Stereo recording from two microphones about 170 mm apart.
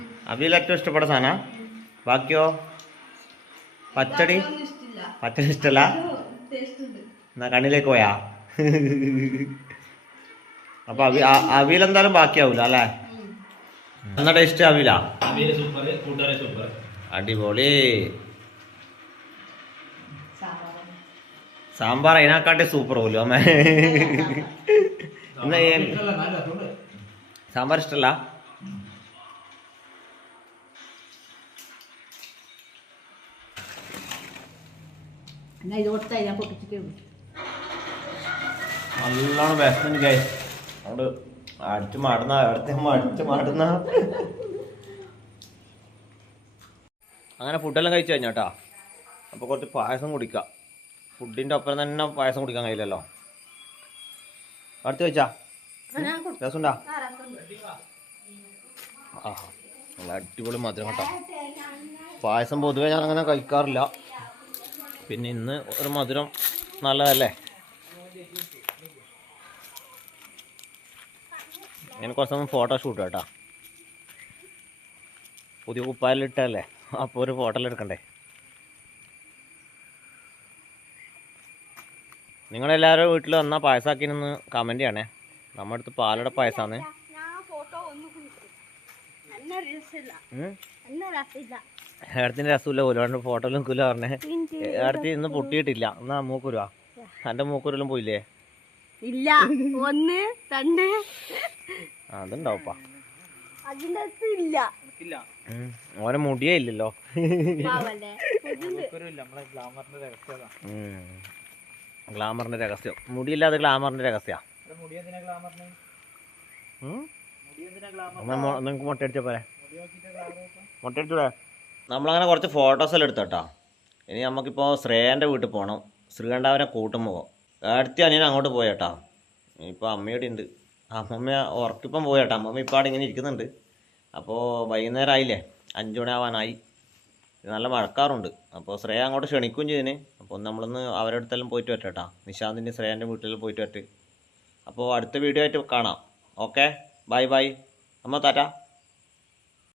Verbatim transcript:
അവിയൽ ഏറ്റവും ഇഷ്ടപ്പെട്ട സാധന. ബാക്കിയോ? പച്ചടി പച്ചടി ഇഷ്ടല്ല. എന്നാ കണ്ണിലേക്ക് പോയാ? അപ്പൊ അവിയൽ എന്തായാലും ബാക്കിയാവൂല അല്ലേ? എന്നാ ടേസ്റ്റ് അവിയലാ? അടിപൊളി. സാമ്പാർ അതിനെക്കാട്ടി സൂപ്പർ പോലും അമ്മ. എന്നാ സാമ്പാർ ഇഷ്ടല്ല? നല്ലോണം വിശന്ന് കൈ അവിടെ അടിച്ചു മാടുന്ന അടുത്ത അടിച്ചു മാടുന്ന. അങ്ങനെ ഫുഡെല്ലാം കഴിച്ചു കഴിഞ്ഞാട്ടാ. അപ്പോൾ കുറച്ച് പായസം കുടിക്കാം. ഫുഡിൻ്റെ ഒപ്പം തന്നെ പായസം കുടിക്കാൻ കഴിയില്ലല്ലോ. അടുത്ത് കഴിച്ചാ രസമുണ്ടാ? ആ നല്ല അടിപൊളി മധുരം കേട്ടോ. പായസം പൊതുവെ ഞാൻ അങ്ങനെ കഴിക്കാറില്ല. പിന്നെ ഇന്ന് ഒരു മധുരം നല്ലതല്ലേ. ഞാൻ കുറച്ചൊന്നും ഫോട്ടോ ഷൂട്ട് കേട്ടോ. പുതിയ കുപ്പായിലിട്ടല്ലേ, അപ്പോൾ ഒരു ഫോട്ടോ എടുക്കണ്ടേ. നിങ്ങളെല്ലാവരും വീട്ടിൽ വന്നാൽ പായസമാക്കിനൊന്ന് കമൻറ്റ് ചെയ്യണേ. നമ്മുടെ അടുത്ത് പാലട പായസമാണ്. ഏടത്തിന്റെ രസമില്ല പോലും ഫോട്ടോയിലും നിൽക്കില്ല പറഞ്ഞേ. ഏടത്തി ഇന്ന് പൊട്ടിയിട്ടില്ല. എന്നാ മൂക്കുരുവാ? എന്റെ മൂക്കുരെല്ലാം പോയില്ലേ? ഇല്ല, ഒന്ന് രണ്ട് അതുണ്ടാവുപ്പാ. ഓനെ മുടിയേ ഇല്ലല്ലോ. ഗ്ലാമറിന്റെ രഹസ്യം മുടിയില്ലാതെ ഗ്ലാമറിന്റെ രഹസ്യ. നിങ്ങക്ക് മുട്ട അടിച്ച പോലെ മുട്ട അടിച്ചൂടെ? നമ്മളങ്ങനെ കുറച്ച് ഫോട്ടോസെല്ലാം എടുത്തോട്ടോ. ഇനി നമുക്കിപ്പോൾ ശ്രേയൻ്റെ വീട്ടിൽ പോകണം. ശ്രീകണ്ഠാവനെ കൂട്ടുമ്പോൾ അടുത്ത അനിയൻ അങ്ങോട്ട് പോയേട്ടാ. ഇപ്പോൾ അമ്മയോടെ ഉണ്ട്. അമ്മമ്മ ഉറക്കിപ്പം പോയേട്ടാ. അമ്മമ്മ ഇപ്പോൾ അവിടെ ഇങ്ങനെ ഇരിക്കുന്നുണ്ട്. അപ്പോൾ വൈകുന്നേരം ആയില്ലേ, അഞ്ചു മണി ആവാനായി. നല്ല മഴക്കാറുണ്ട്. അപ്പോൾ ശ്രേയ അങ്ങോട്ട് ക്ഷണിക്കുകയും ചെയ്തിന്. അപ്പോൾ നമ്മളൊന്ന് അവരുടെ അടുത്തെല്ലാം പോയിട്ട് വരട്ടാ. നിശാന്തിൻ്റെ ശ്രേയൻ്റെ വീട്ടിലെല്ലാം പോയിട്ട് വരട്ട്. അപ്പോൾ അടുത്ത വീഡിയോ ആയിട്ട് കാണാം. Okay, bye bye. അമ്മ താറ്റാ.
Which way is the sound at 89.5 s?
35° right (ahead or behind).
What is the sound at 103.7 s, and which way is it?
Speech, 5° left (ahead or behind).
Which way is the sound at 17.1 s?
5° right (ahead or behind).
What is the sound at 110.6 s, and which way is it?
Speech, 5° left (ahead or behind).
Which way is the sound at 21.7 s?
5° right (ahead or behind).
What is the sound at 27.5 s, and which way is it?
A man's voice, 10° right (ahead or behind).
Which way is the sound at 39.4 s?
5° right (ahead or behind).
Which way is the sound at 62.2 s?
Centre (ahead or behind).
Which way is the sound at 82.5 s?
5° left (ahead or behind).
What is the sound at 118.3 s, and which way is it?
Speech, centre (ahead or behind).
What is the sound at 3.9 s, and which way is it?
A man's voice, 10° right (ahead or behind).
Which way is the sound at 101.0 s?
5° left (ahead or behind).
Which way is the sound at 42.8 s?
Centre (ahead or behind).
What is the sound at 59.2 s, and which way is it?
A man's voice, 10° left (ahead or behind).